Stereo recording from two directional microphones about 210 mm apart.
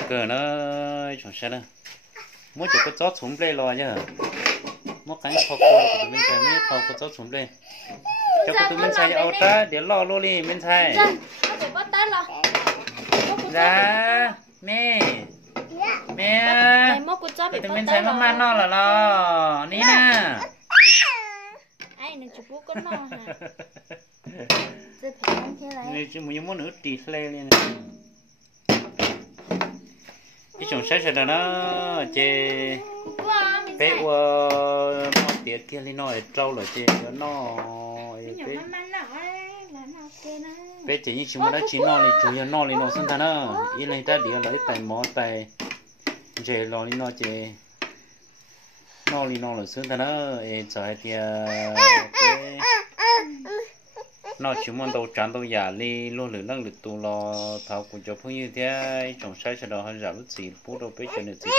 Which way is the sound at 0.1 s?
10° left (ahead or behind).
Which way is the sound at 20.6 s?
Centre (ahead or behind).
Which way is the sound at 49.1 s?
15° left (ahead or behind).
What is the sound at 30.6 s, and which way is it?
Speech, 10° left (ahead or behind).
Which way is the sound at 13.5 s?
10° left (ahead or behind).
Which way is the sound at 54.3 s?
10° left (ahead or behind).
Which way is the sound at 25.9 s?
10° left (ahead or behind).